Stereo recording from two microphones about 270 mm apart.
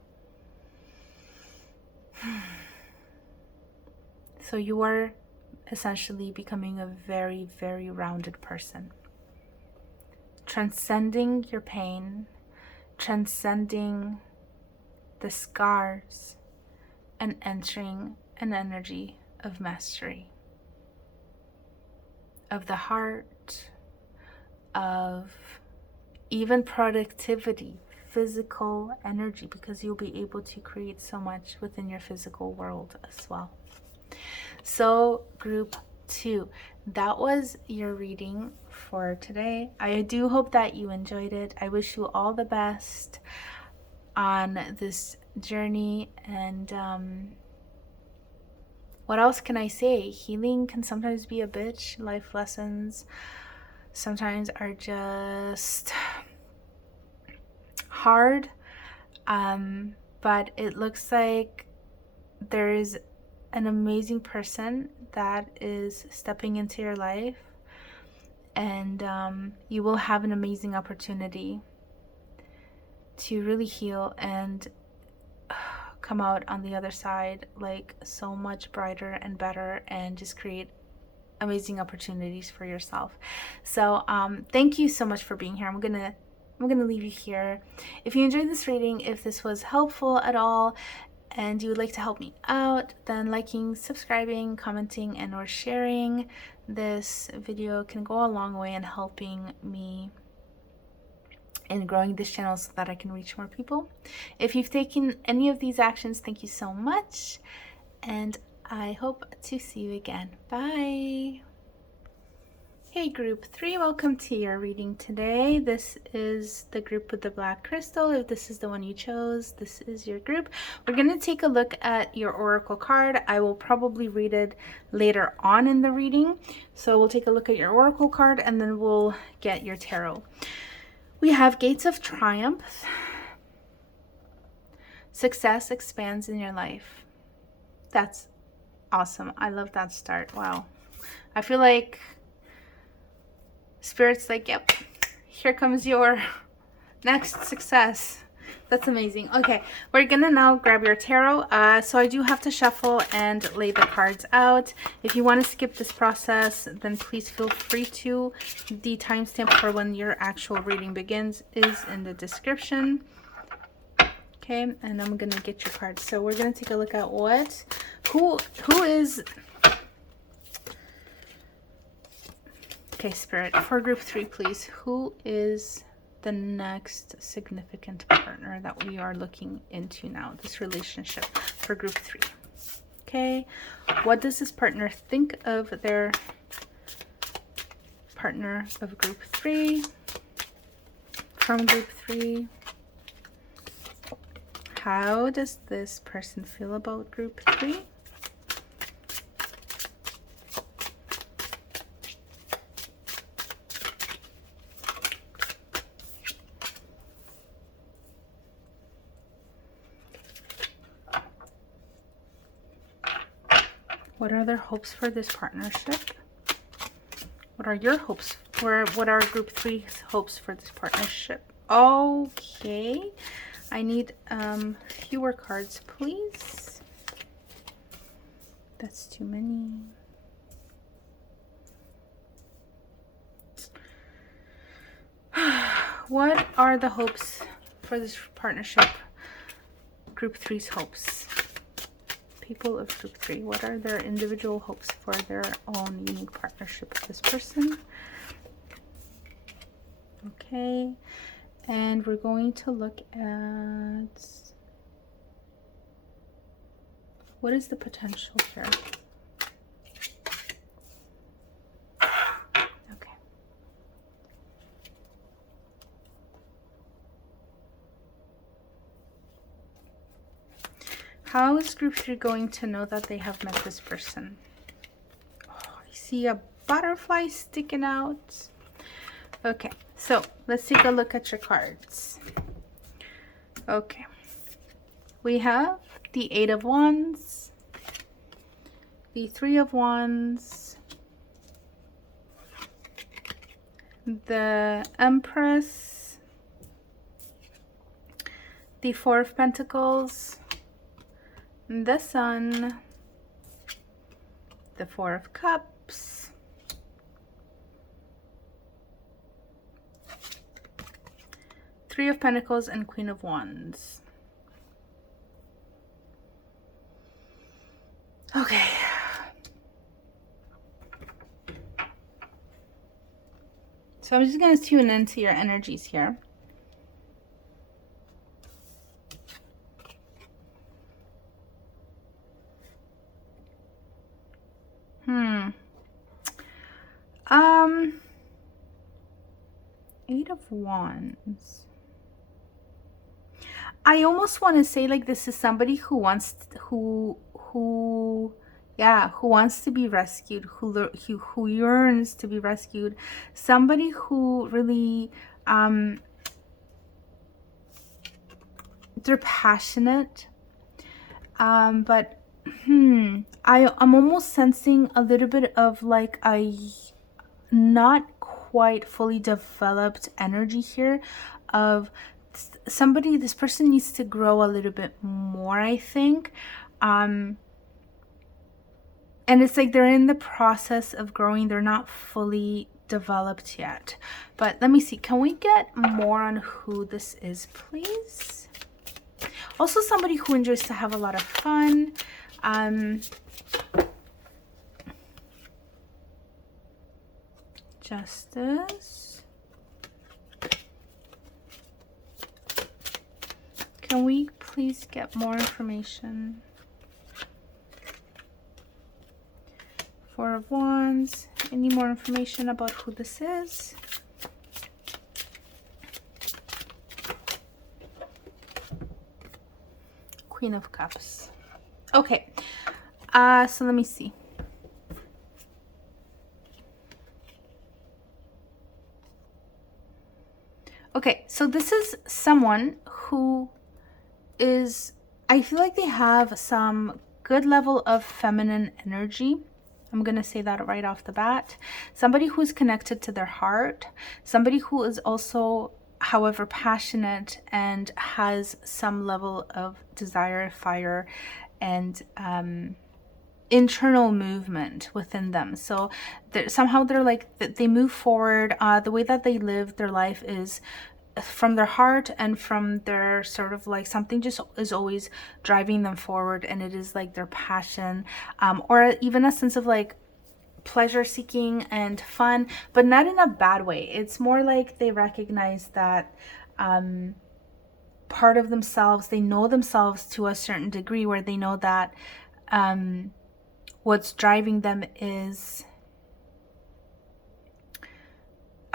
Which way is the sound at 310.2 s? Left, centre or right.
Centre.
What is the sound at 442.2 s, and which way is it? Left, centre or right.
A woman's voice, centre.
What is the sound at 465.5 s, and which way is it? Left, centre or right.
A woman's voice, centre.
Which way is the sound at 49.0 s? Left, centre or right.
Centre.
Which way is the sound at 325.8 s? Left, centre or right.
Centre.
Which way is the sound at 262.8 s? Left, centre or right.
Centre.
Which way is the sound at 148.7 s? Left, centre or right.
Centre.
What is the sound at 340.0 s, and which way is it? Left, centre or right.
A woman's voice, centre.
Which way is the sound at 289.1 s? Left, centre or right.
Centre.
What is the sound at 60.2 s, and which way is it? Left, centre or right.
A woman's voice, centre.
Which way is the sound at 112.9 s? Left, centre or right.
Centre.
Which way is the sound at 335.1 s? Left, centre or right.
Centre.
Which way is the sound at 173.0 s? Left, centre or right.
Centre.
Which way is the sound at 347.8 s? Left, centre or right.
Centre.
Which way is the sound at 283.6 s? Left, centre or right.
Centre.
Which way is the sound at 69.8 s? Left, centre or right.
Centre.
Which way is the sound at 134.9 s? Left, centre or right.
Centre.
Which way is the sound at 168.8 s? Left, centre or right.
Centre.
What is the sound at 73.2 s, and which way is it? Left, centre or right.
Speech, centre.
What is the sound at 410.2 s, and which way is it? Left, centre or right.
Speech, centre.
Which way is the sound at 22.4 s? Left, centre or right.
Centre.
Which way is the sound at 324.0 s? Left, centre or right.
Right.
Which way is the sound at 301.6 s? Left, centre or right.
Centre.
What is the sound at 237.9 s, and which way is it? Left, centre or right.
Speech, centre.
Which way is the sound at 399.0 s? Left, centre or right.
Centre.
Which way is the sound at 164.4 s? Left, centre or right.
Centre.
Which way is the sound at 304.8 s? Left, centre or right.
Centre.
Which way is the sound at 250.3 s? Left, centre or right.
Centre.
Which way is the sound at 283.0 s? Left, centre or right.
Centre.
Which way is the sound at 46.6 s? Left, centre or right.
Centre.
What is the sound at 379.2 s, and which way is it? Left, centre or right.
A woman's voice, centre.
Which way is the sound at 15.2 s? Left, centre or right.
Centre.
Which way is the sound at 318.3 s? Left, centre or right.
Centre.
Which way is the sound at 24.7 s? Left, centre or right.
Centre.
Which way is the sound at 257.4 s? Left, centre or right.
Left.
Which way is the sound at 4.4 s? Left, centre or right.
Centre.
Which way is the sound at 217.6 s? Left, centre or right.
Centre.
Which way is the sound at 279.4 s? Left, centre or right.
Centre.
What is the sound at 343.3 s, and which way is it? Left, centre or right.
A woman's voice, centre.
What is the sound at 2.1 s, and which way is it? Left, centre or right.
Gasp, centre.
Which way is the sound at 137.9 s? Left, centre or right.
Centre.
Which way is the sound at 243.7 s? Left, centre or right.
Centre.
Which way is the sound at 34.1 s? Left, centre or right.
Centre.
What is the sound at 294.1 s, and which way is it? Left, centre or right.
Speech, centre.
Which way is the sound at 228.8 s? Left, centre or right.
Centre.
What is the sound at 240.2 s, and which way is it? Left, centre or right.
Speech, centre.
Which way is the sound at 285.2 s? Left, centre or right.
Centre.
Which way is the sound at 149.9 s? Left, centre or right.
Centre.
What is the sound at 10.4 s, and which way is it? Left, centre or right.
Speech, centre.